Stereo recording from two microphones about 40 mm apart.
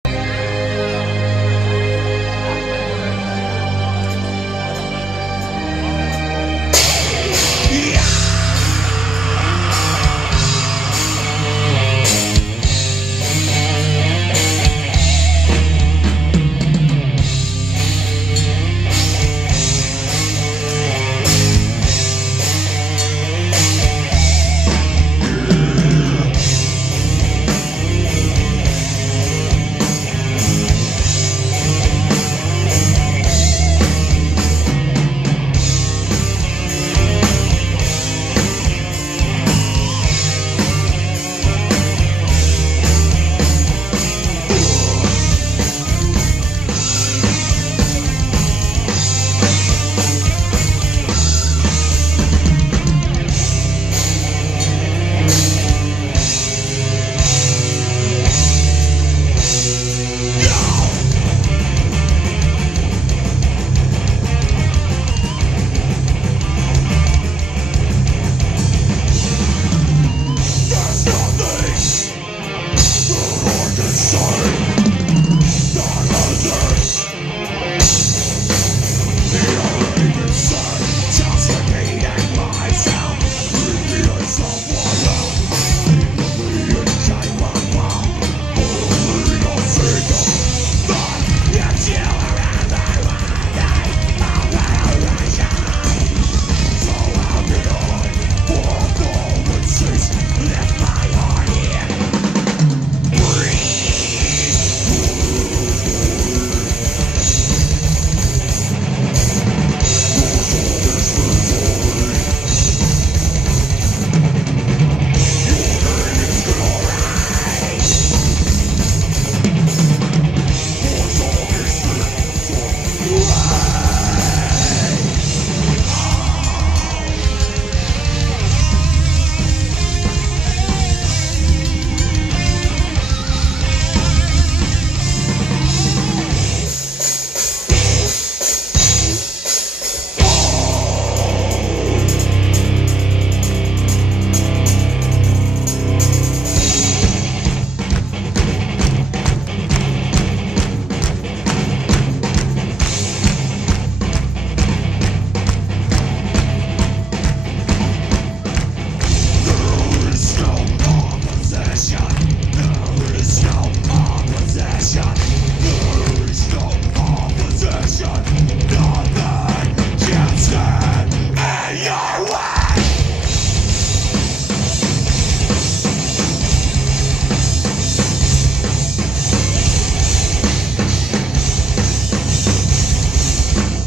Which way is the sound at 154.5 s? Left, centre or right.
Centre.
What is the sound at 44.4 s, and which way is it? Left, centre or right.
Music, centre.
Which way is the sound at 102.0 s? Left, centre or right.
Right.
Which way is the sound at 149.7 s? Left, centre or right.
Right.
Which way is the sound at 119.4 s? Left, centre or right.
Centre.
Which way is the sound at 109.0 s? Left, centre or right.
Centre.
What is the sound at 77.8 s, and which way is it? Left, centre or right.
Music, centre.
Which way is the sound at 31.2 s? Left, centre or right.
Centre.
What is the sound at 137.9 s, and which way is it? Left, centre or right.
Music, centre.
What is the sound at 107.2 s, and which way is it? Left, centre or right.
Music, centre.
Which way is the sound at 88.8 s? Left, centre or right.
Centre.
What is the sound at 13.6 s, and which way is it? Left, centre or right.
Music, centre.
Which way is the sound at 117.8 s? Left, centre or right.
Centre.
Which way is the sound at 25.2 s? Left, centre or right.
Right.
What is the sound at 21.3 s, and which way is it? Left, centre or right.
Music, centre.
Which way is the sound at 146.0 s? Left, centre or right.
Centre.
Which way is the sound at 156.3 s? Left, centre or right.
Centre.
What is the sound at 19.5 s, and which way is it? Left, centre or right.
Music, centre.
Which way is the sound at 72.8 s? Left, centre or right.
Centre.